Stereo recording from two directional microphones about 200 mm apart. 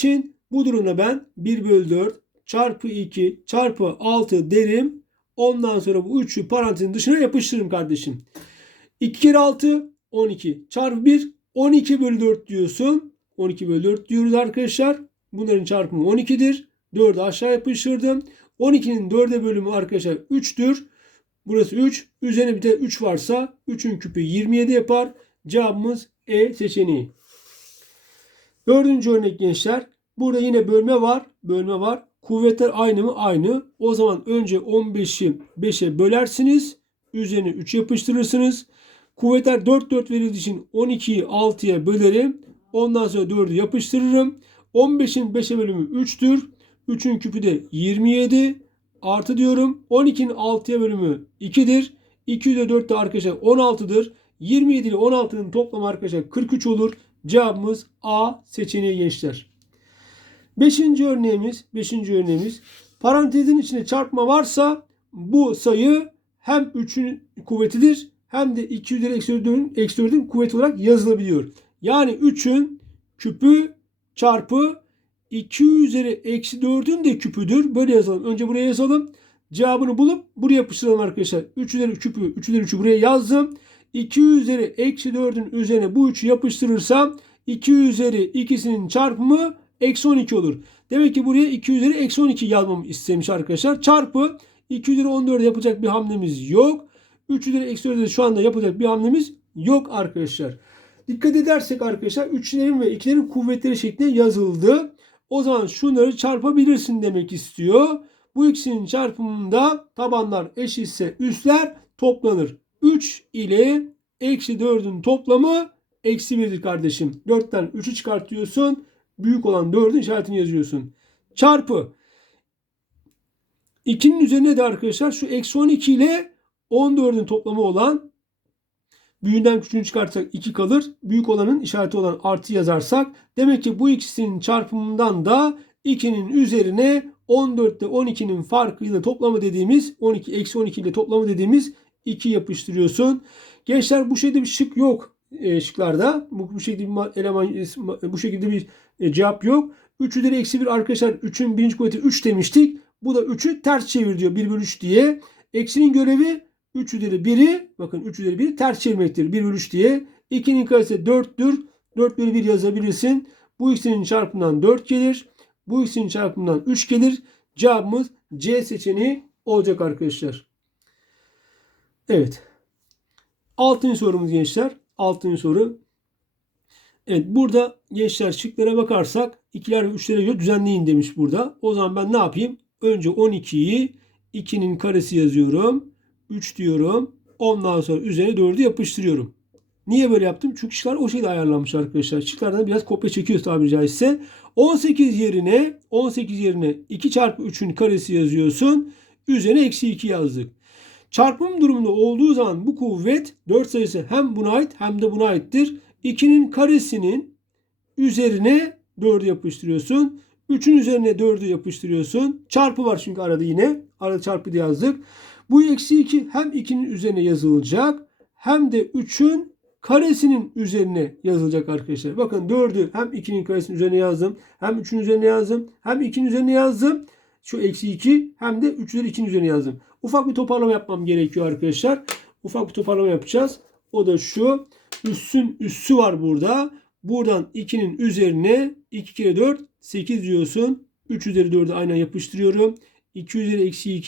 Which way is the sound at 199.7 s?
35° right (ahead or behind).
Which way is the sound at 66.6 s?
25° right (ahead or behind).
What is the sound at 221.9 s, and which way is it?
Speech, 20° right (ahead or behind).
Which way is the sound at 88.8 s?
25° right (ahead or behind).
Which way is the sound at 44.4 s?
30° right (ahead or behind).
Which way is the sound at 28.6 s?
20° right (ahead or behind).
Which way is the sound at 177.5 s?
30° right (ahead or behind).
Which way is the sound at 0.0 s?
40° right (ahead or behind).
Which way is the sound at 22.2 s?
40° right (ahead or behind).